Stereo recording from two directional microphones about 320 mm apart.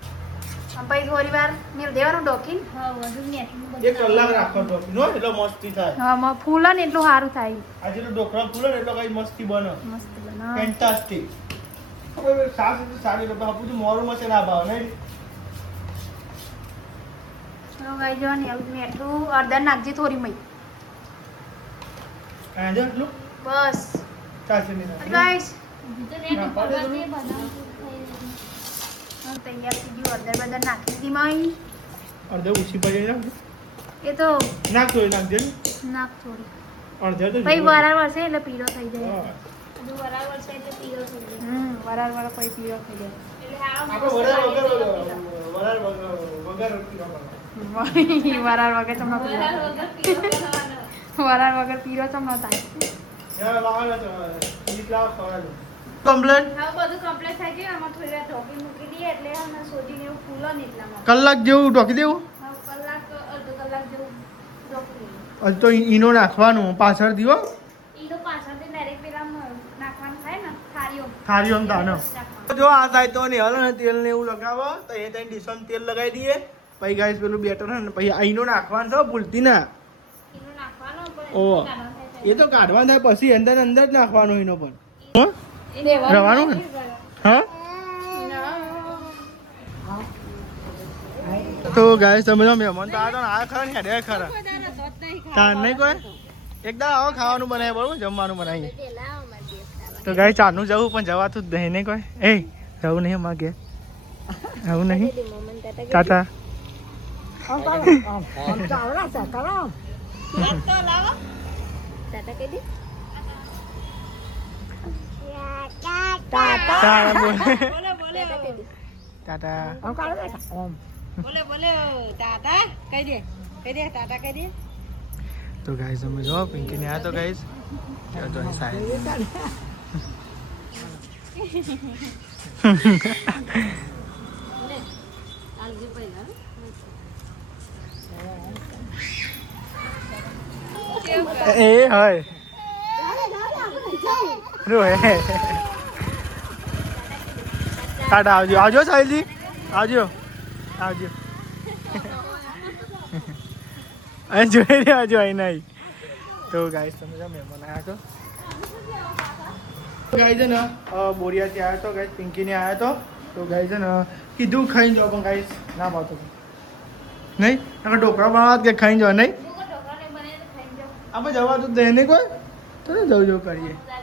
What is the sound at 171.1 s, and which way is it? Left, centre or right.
A woman's voice, centre.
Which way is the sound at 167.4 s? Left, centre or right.
Centre.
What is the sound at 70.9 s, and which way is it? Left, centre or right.
A woman's voice, centre.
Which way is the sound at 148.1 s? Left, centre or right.
Centre.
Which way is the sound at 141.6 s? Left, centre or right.
Centre.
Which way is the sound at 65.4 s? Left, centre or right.
Centre.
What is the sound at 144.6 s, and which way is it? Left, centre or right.
Speech, centre.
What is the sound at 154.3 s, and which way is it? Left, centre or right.
Speech, centre.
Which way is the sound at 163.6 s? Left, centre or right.
Centre.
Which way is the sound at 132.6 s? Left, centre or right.
Centre.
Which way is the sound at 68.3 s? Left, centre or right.
Centre.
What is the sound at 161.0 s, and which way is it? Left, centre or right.
Speech, centre.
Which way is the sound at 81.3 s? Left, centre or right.
Centre.